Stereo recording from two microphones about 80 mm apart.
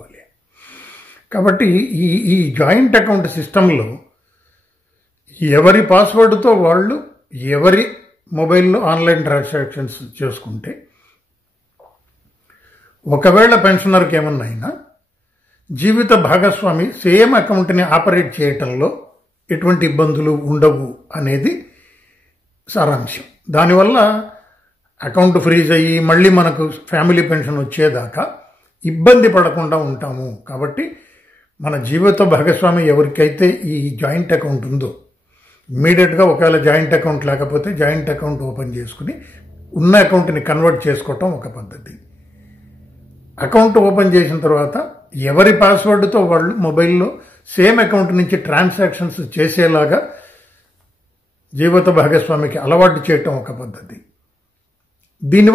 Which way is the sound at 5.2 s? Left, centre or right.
Left.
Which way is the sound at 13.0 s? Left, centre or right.
Left.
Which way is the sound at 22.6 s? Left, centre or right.
Left.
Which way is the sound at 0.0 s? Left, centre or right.
Left.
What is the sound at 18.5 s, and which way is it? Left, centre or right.
A man's voice, left.